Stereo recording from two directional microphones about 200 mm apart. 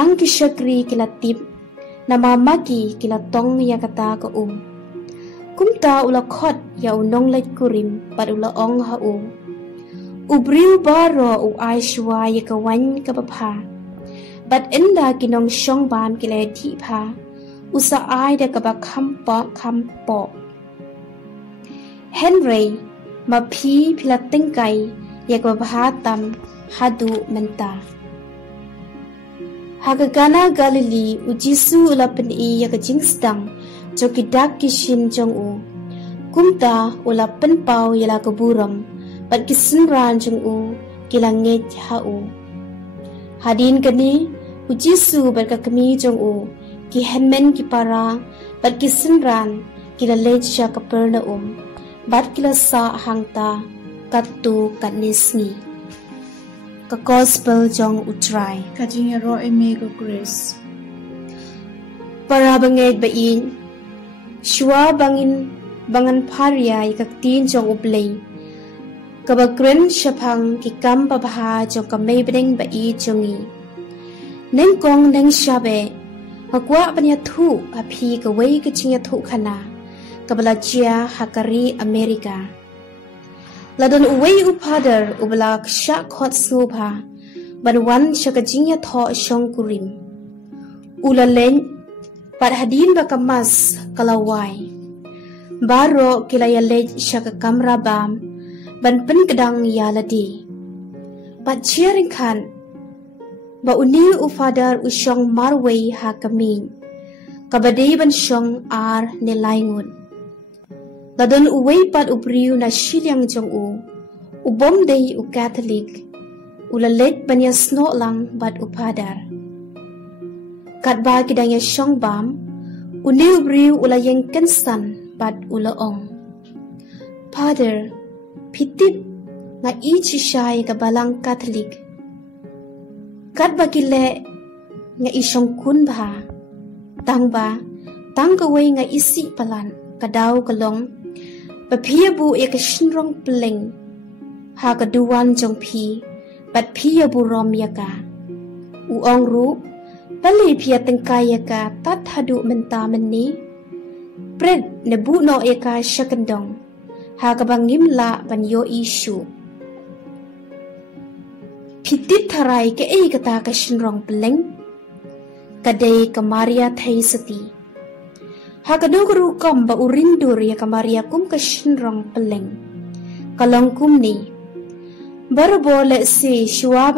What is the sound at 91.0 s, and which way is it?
A woman's voice, 5° left (ahead or behind).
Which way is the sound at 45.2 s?
15° left (ahead or behind).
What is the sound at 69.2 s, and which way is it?
A woman's voice, 10° left (ahead or behind).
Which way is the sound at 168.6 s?
15° left (ahead or behind).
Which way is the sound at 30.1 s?
15° left (ahead or behind).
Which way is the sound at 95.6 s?
10° left (ahead or behind).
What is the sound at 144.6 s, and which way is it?
A woman's voice, 10° left (ahead or behind).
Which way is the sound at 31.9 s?
10° left (ahead or behind).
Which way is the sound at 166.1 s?
15° left (ahead or behind).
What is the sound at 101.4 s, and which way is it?
A woman's voice, 10° left (ahead or behind).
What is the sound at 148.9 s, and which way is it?
A woman's voice, 20° left (ahead or behind).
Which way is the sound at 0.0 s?
10° left (ahead or behind).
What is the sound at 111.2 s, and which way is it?
A woman's voice, 15° left (ahead or behind).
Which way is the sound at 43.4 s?
15° left (ahead or behind).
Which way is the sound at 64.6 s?
10° left (ahead or behind).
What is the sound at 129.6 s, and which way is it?
A woman's voice, 15° left (ahead or behind).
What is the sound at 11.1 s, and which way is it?
A woman's voice, 10° left (ahead or behind).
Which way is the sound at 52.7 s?
15° left (ahead or behind).